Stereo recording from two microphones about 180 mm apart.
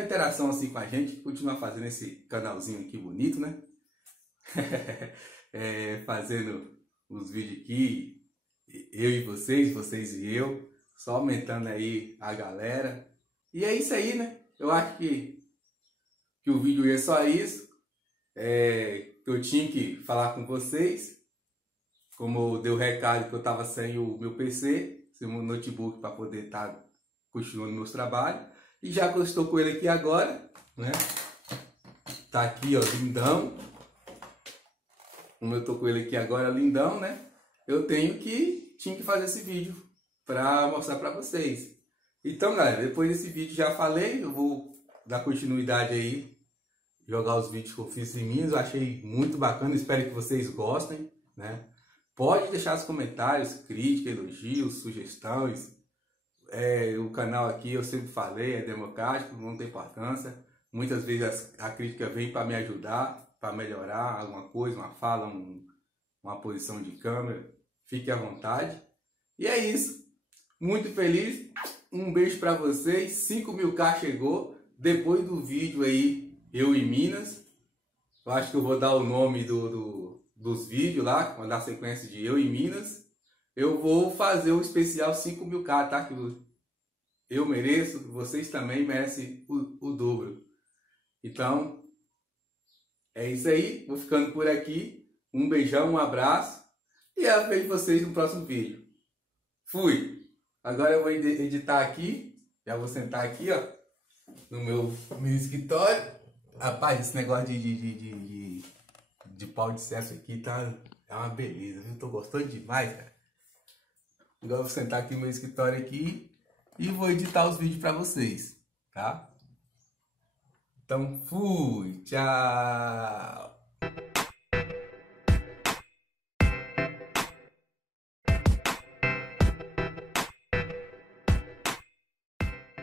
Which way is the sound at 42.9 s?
15° right (ahead or behind).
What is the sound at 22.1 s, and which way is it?
Speech, 10° right (ahead or behind).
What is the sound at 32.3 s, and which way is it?
Speech, 20° right (ahead or behind).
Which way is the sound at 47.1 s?
15° right (ahead or behind).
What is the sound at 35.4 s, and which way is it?
Speech, 10° right (ahead or behind).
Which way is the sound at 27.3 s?
10° right (ahead or behind).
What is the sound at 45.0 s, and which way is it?
Speech, 15° right (ahead or behind).